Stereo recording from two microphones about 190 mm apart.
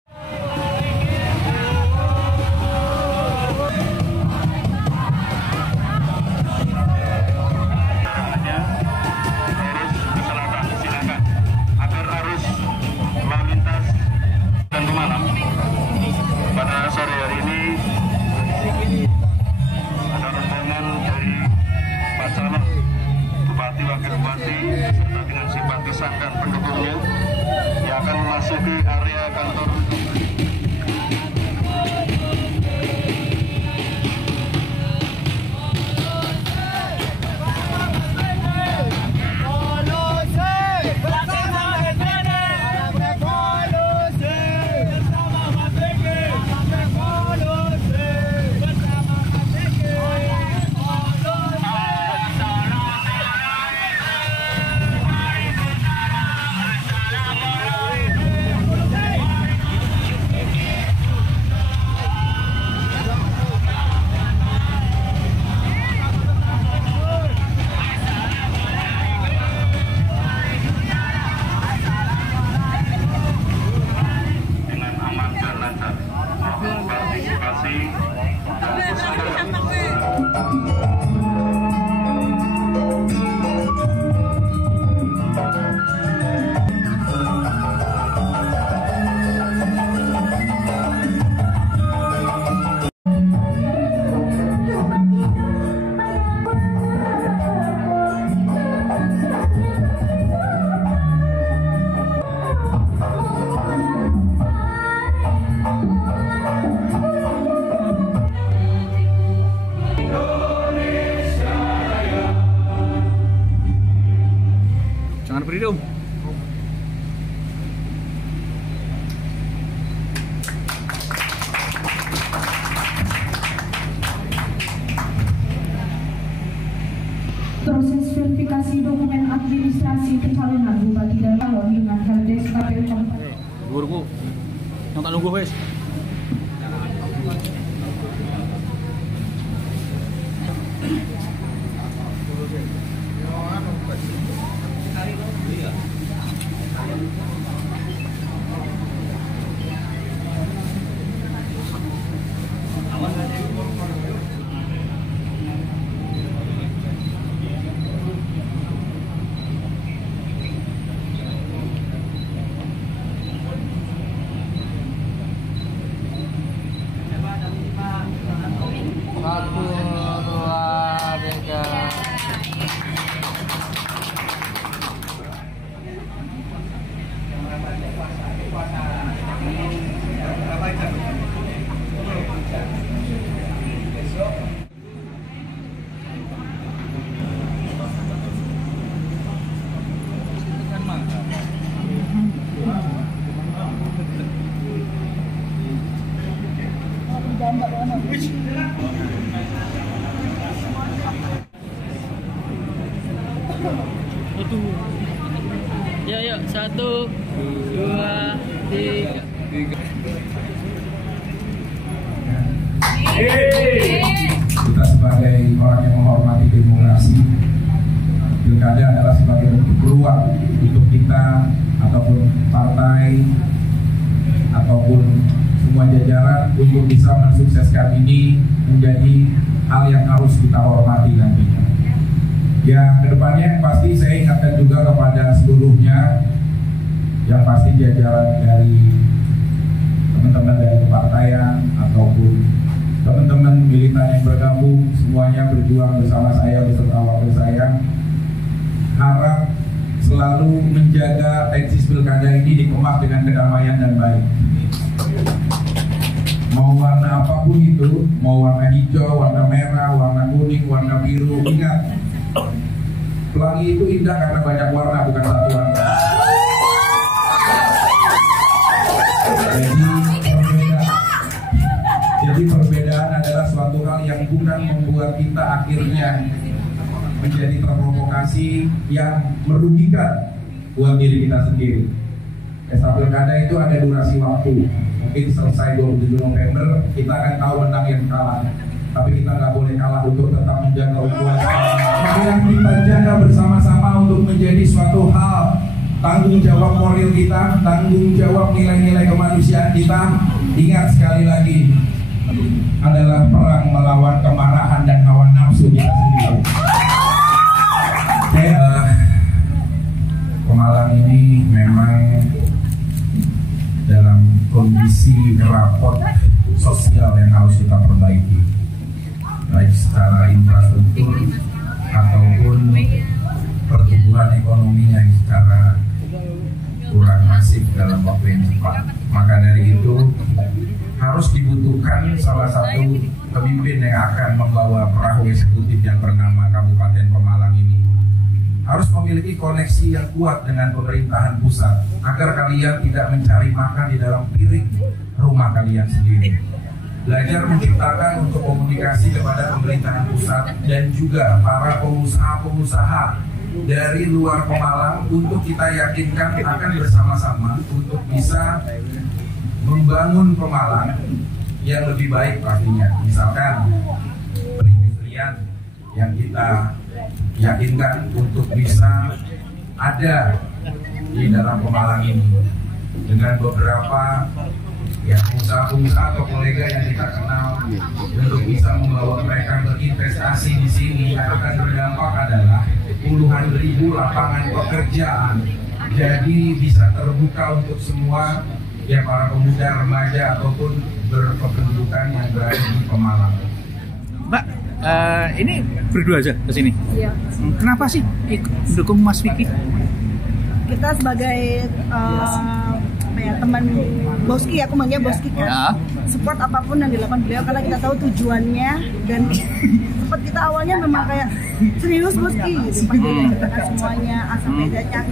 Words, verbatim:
Dan pendukungnya yang akan memasuki area kantor. Jangan berdiri om. Proses verifikasi dokumen administrasi pencalonan bupati dan calon dengan Heldes K P U Kabupaten. Guru, yang tak nunggu wes. Satu, dua, tiga. Satu, ya, yuk, satu, dua, tiga. Kita sebagai orang yang menghormati demokrasi, pilkada adalah sebagai bentuk ruang untuk kita ataupun partai ataupun semua jajaran untuk bisa mensukseskan ini menjadi hal yang harus kita hormati nantinya. Ya, kedepannya pasti saya ingatkan juga kepada seluruhnya, yang pasti jajaran dari teman-teman dari kepartaian ataupun teman-teman militan yang bergabung, semuanya berjuang bersama saya beserta wakil saya, harap selalu menjaga teknis pilkada ini dikemas dengan kedamaian dan baik. Mau warna apapun itu, mau warna hijau, warna merah, warna kuning, warna biru, ingat, pelangi itu indah karena banyak warna, bukan satu warna. Jadi perbedaan, jadi perbedaan adalah suatu hal yang bukan membuat kita akhirnya menjadi terprovokasi yang merugikan buat diri kita sendiri. Pesta pilkada itu ada durasi waktu. Mungkin selesai dua puluh tujuh November, kita akan tahu menang yang kalah. Tapi kita nggak boleh kalah untuk tetap menjaga ukhuwah. Yang kita jaga bersama-sama untuk menjadi suatu hal tanggung jawab moral kita, tanggung jawab nilai-nilai kemanusiaan kita. Ingat sekali lagi, adalah perang melawan kemarahan dan hawa nafsu kita sendiri. Uh, Pemalang ini memang dalam kondisi rapot sosial yang harus kita perbaiki, baik secara infrastruktur ataupun pertumbuhan ekonominya yang secara kurang masif dalam waktu yang cepat. Maka dari itu harus dibutuhkan salah satu pemimpin yang akan membawa perahu eksekutif yang bernama Kabupaten Pemalang ini. Harus memiliki koneksi yang kuat dengan pemerintahan pusat agar kalian tidak mencari makan di dalam piring rumah kalian sendiri. Belajar menciptakan untuk komunikasi kepada pemerintahan pusat dan juga para pengusaha-pengusaha dari luar Pemalang untuk kita yakinkan akan bersama-sama untuk bisa membangun Pemalang yang lebih baik pastinya. Misalkan perindustrian yang kita yakinkan untuk bisa ada di dalam Pemalang ini dengan beberapa ya pengusaha-pengusaha atau kolega yang kita kenal untuk bisa membawa mereka berinvestasi di sini. Akan berdampak adalah puluhan ribu lapangan pekerjaan, jadi bisa terbuka untuk semua ya para pemuda remaja ataupun berkependudukan yang berada di Pemalang. Mbak, uh, ini berdua aja ke sini. Iya. Kenapa sih mendukung Mas Vicky? Kita sebagai uh, ya, teman Boski, aku manggil Boski kan, ya. Support apapun yang dilakukan beliau karena kita tahu tujuannya dan sempat kita awalnya memang kayak serius Boski gitu, pasti kita semuanya A sampai Z-nya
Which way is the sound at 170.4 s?
15° left (ahead or behind).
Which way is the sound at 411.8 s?
5° left (ahead or behind).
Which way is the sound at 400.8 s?
10° left (ahead or behind).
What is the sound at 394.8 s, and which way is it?
Speech, 5° right (ahead or behind).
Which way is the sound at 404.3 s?
5° left (ahead or behind).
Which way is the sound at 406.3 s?
5° left (ahead or behind).